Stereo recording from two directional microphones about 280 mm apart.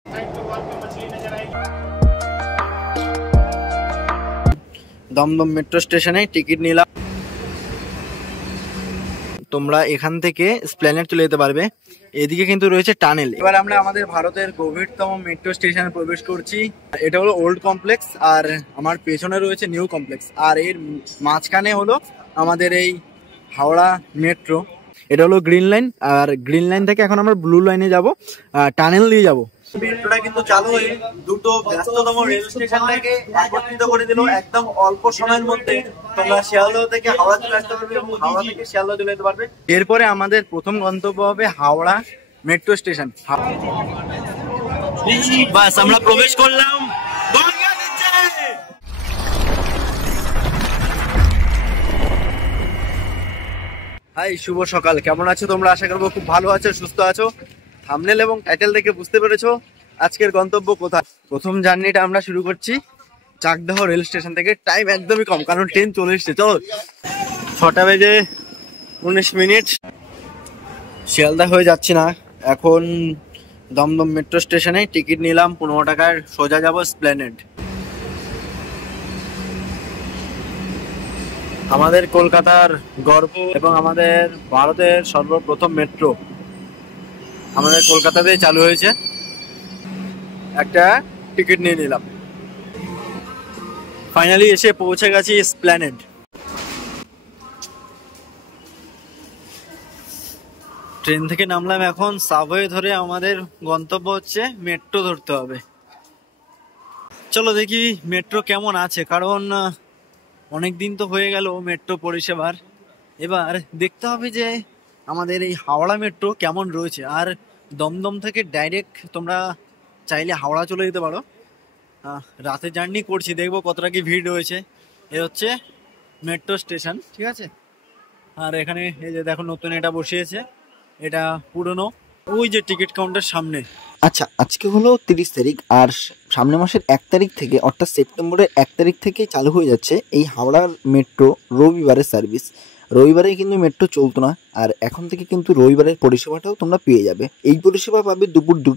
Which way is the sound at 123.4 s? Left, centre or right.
Left.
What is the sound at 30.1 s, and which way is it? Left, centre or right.
Speech, centre.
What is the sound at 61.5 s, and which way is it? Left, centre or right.
Speech, centre.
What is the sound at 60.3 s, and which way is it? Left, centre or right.
Speech, left.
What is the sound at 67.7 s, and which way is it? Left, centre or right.
Speech, centre.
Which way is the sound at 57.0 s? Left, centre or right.
Centre.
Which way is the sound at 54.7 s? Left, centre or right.
Left.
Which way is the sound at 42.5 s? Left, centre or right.
Centre.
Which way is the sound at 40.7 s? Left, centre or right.
Left.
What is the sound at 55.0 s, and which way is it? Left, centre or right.
Speech, centre.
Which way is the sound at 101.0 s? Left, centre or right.
Centre.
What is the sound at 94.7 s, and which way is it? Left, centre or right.
Speech, left.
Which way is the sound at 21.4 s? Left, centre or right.
Centre.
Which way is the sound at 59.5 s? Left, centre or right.
Centre.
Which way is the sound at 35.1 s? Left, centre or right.
Centre.